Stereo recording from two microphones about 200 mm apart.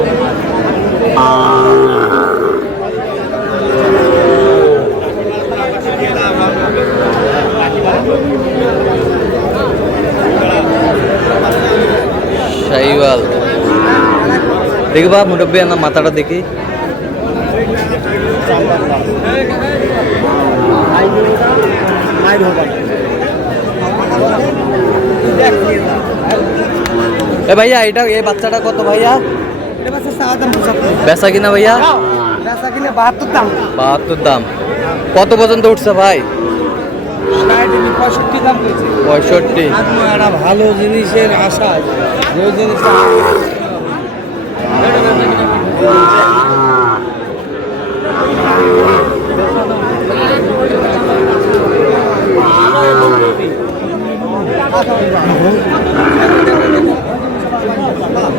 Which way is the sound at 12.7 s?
Centre (ahead or behind).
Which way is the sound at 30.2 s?
35° left (ahead or behind).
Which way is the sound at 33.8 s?
5° left (ahead or behind).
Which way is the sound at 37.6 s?
30° left (ahead or behind).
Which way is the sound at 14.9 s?
5° left (ahead or behind).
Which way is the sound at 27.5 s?
5° left (ahead or behind).